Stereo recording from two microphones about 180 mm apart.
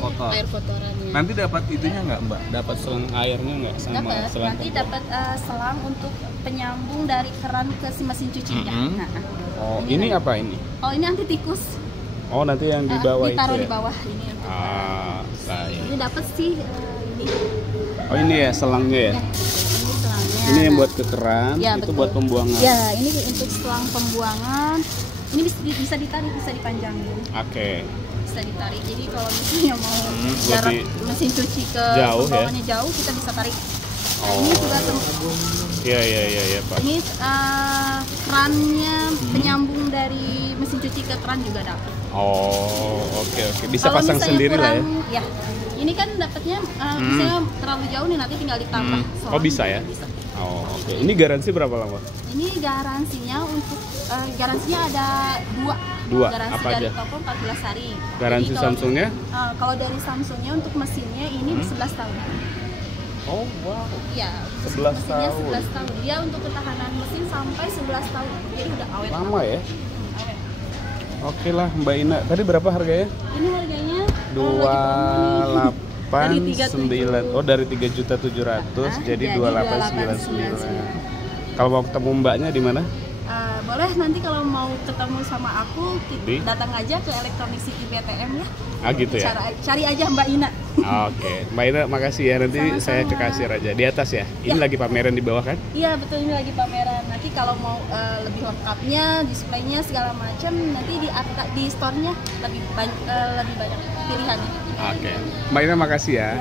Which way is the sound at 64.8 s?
15° left (ahead or behind).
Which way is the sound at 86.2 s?
15° right (ahead or behind).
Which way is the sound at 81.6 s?
Centre (ahead or behind).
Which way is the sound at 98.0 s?
15° right (ahead or behind).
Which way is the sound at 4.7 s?
5° right (ahead or behind).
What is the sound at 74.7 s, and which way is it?
Speech, 5° left (ahead or behind).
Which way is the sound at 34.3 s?
15° right (ahead or behind).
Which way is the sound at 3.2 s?
35° right (ahead or behind).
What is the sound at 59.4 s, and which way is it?
Speech, 15° right (ahead or behind).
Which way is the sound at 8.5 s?
5° right (ahead or behind).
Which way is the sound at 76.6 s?
5° right (ahead or behind).